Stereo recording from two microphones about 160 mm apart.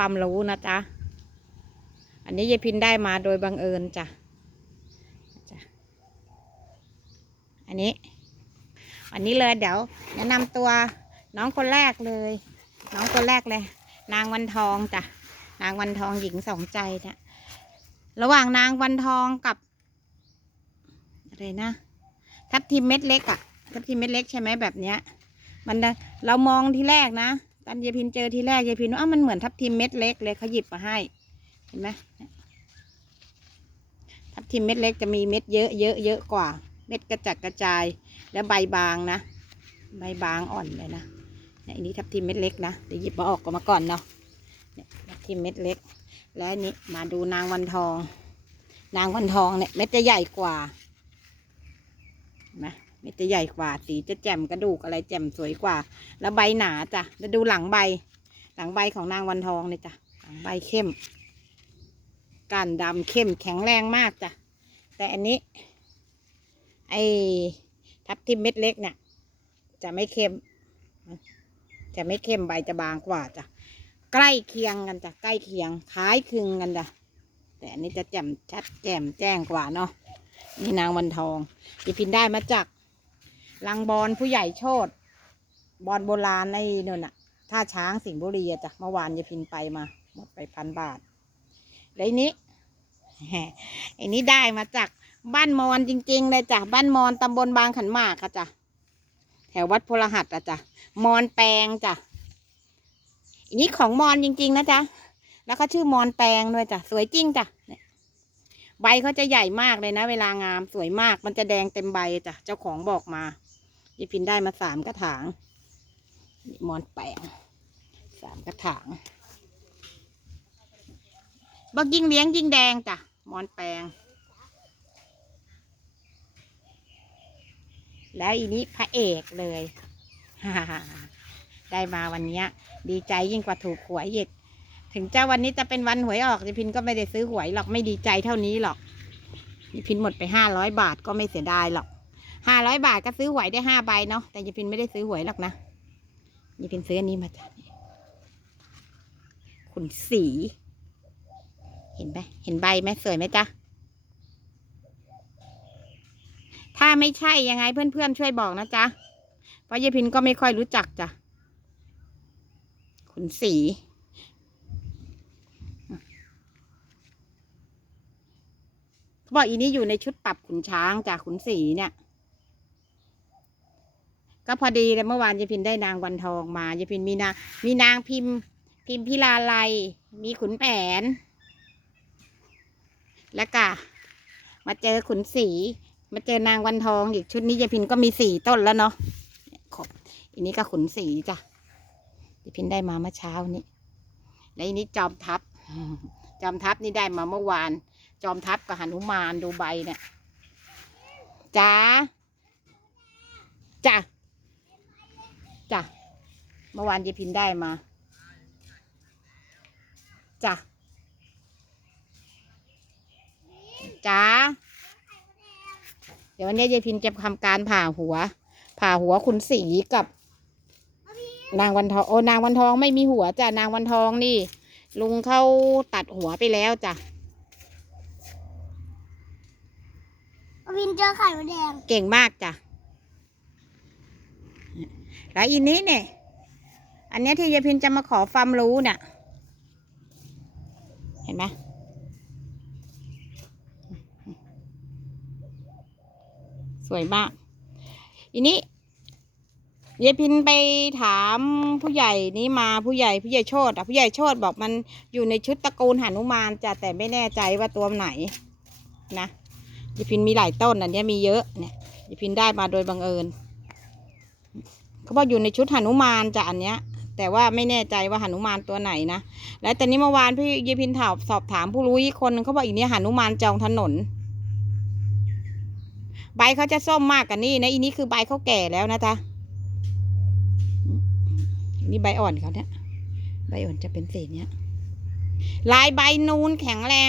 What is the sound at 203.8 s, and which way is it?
Speech, 30° left (ahead or behind).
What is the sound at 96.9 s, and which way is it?
Speech, 30° left (ahead or behind).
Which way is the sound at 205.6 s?
25° left (ahead or behind).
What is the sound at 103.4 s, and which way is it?
A woman's voice, 10° left (ahead or behind).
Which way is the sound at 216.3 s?
20° left (ahead or behind).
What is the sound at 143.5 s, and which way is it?
Speech, 20° left (ahead or behind).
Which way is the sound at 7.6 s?
Centre (ahead or behind).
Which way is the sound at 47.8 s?
35° left (ahead or behind).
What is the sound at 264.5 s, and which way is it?
Speech, centre (ahead or behind).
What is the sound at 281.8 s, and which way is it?
Speech, centre (ahead or behind).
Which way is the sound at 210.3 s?
15° left (ahead or behind).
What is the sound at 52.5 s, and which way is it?
Speech, 10° left (ahead or behind).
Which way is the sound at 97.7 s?
5° left (ahead or behind).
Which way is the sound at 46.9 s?
5° left (ahead or behind).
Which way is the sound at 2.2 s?
5° right (ahead or behind).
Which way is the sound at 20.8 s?
Centre (ahead or behind).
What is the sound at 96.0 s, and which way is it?
Speech, 35° left (ahead or behind).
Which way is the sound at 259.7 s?
5° left (ahead or behind).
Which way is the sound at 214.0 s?
5° left (ahead or behind).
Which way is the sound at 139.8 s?
20° left (ahead or behind).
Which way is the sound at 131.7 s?
5° left (ahead or behind).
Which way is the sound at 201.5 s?
20° left (ahead or behind).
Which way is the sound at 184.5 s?
15° left (ahead or behind).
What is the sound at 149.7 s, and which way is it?
Speech, 10° left (ahead or behind).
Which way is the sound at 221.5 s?
20° left (ahead or behind).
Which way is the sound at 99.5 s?
10° left (ahead or behind).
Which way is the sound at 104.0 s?
30° left (ahead or behind).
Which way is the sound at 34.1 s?
10° left (ahead or behind).